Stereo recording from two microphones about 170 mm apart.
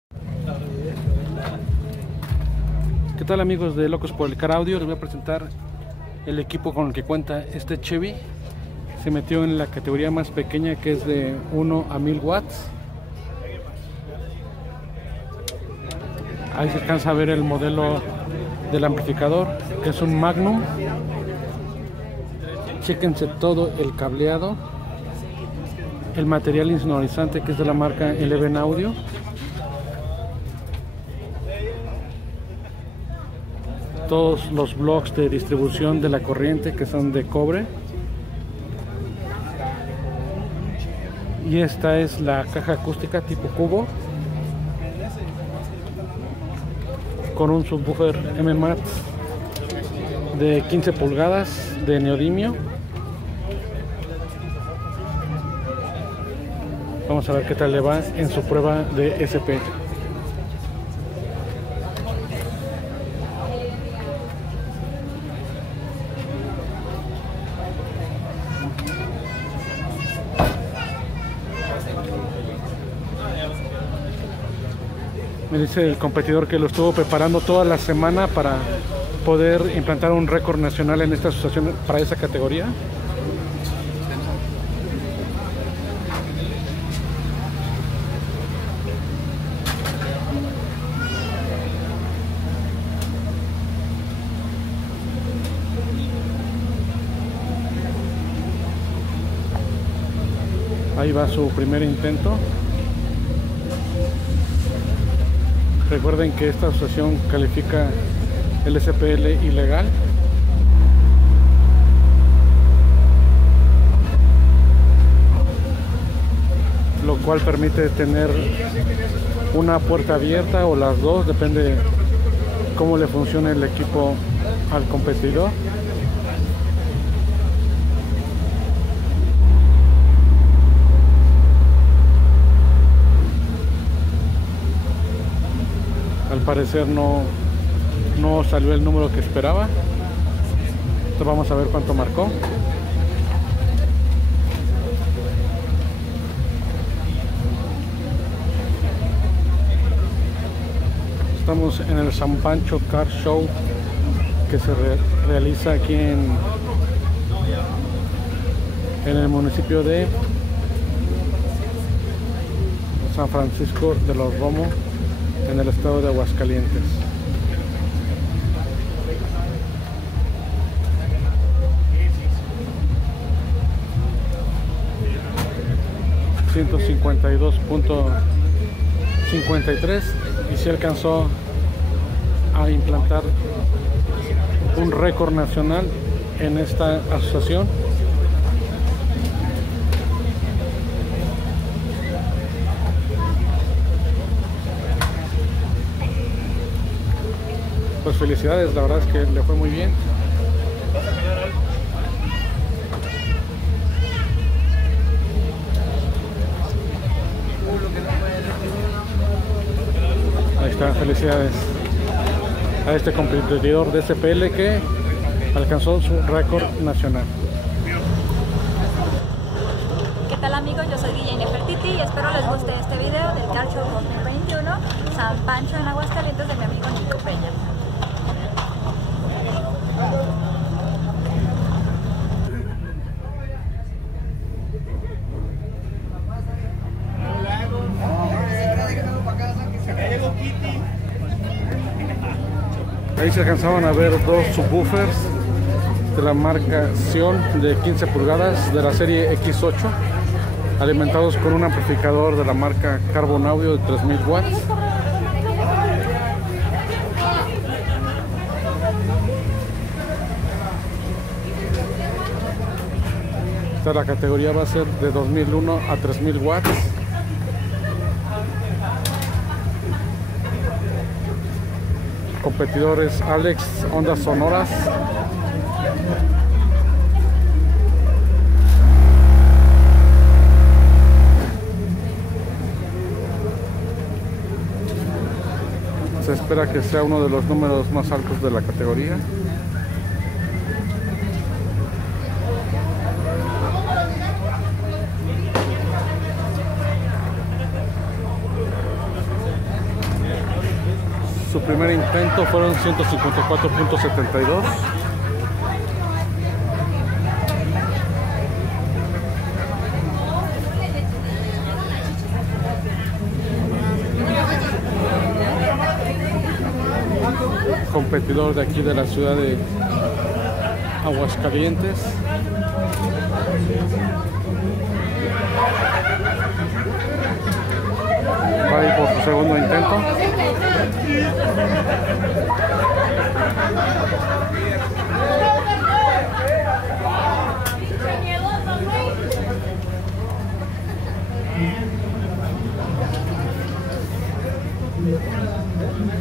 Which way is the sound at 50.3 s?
Centre (ahead or behind).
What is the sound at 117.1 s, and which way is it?
Speech, 10° left (ahead or behind).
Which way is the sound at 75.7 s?
10° right (ahead or behind).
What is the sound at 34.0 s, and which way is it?
Speech, 5° right (ahead or behind).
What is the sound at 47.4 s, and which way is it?
Speech, 5° right (ahead or behind).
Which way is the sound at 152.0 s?
Centre (ahead or behind).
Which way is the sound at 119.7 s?
15° left (ahead or behind).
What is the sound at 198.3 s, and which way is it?
Speech, centre (ahead or behind).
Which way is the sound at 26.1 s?
5° right (ahead or behind).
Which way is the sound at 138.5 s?
Centre (ahead or behind).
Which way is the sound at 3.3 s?
Centre (ahead or behind).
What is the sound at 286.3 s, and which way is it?
Speech, 20° right (ahead or behind).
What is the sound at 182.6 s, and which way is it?
Speech, centre (ahead or behind).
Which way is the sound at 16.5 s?
5° right (ahead or behind).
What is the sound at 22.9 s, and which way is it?
Speech, 20° right (ahead or behind).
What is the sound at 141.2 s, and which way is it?
Speech, 5° left (ahead or behind).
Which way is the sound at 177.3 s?
5° right (ahead or behind).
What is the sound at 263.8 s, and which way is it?
Speech, 20° right (ahead or behind).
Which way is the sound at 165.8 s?
5° left (ahead or behind).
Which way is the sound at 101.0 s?
10° left (ahead or behind).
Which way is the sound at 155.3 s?
5° left (ahead or behind).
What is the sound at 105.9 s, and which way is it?
Speech, 10° left (ahead or behind).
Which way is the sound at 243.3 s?
10° right (ahead or behind).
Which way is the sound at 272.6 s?
25° right (ahead or behind).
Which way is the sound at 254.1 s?
25° right (ahead or behind).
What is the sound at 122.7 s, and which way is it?
Speech, 20° left (ahead or behind).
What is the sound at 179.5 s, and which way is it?
Speech, centre (ahead or behind).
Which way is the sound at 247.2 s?
30° right (ahead or behind).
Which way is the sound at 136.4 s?
Centre (ahead or behind).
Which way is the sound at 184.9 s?
10° left (ahead or behind).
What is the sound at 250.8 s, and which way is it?
Speech, 25° right (ahead or behind).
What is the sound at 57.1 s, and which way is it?
Speech, centre (ahead or behind).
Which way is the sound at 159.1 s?
5° left (ahead or behind).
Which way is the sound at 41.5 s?
5° right (ahead or behind).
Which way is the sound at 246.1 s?
20° right (ahead or behind).